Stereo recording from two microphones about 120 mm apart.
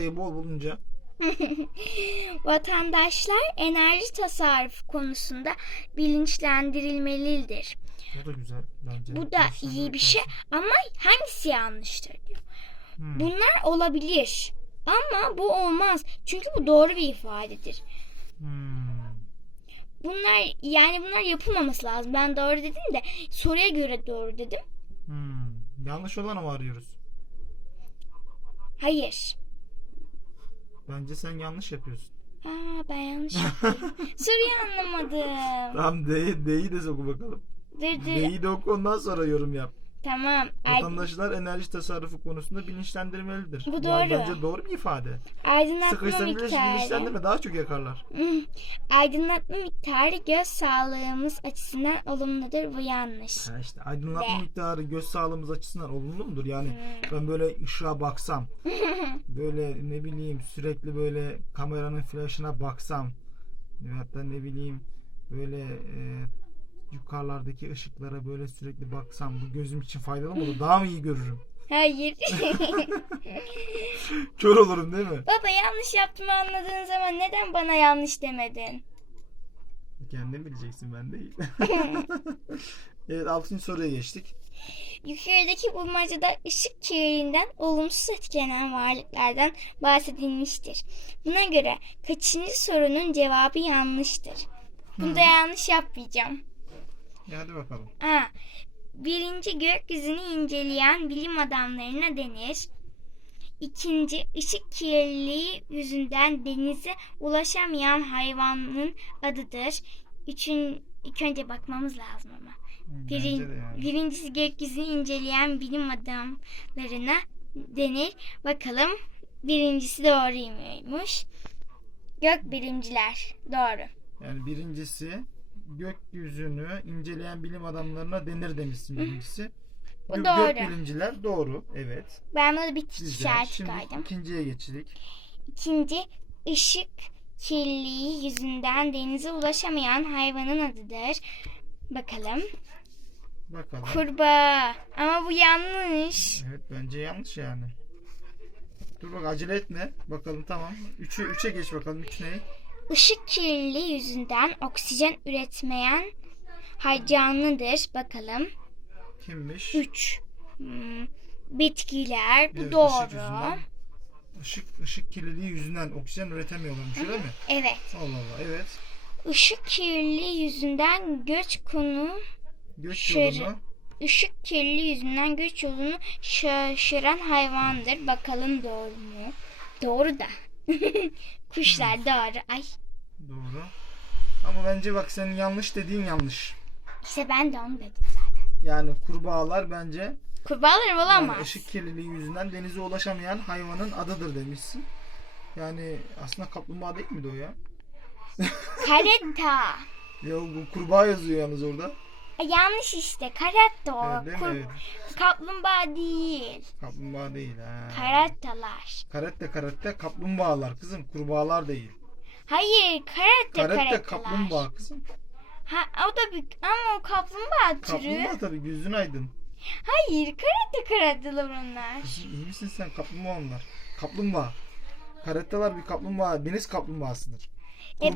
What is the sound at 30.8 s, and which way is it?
A man's voice, 25° right (ahead or behind).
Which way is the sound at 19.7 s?
65° left (ahead or behind).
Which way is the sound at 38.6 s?
25° right (ahead or behind).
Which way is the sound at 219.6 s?
45° left (ahead or behind).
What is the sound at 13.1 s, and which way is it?
A woman's voice, 60° left (ahead or behind).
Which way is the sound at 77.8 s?
40° left (ahead or behind).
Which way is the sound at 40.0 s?
45° left (ahead or behind).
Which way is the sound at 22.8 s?
60° left (ahead or behind).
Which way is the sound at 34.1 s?
55° left (ahead or behind).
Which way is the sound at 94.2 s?
60° left (ahead or behind).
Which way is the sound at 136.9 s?
60° left (ahead or behind).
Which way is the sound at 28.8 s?
65° left (ahead or behind).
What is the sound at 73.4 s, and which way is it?
Speech, 75° left (ahead or behind).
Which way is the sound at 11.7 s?
40° left (ahead or behind).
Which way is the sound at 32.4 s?
65° left (ahead or behind).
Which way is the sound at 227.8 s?
55° left (ahead or behind).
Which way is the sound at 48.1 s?
50° left (ahead or behind).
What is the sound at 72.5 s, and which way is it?
Laughter, 15° right (ahead or behind).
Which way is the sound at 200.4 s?
15° right (ahead or behind).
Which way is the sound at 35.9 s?
20° right (ahead or behind).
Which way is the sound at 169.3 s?
70° left (ahead or behind).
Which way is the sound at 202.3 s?
50° left (ahead or behind).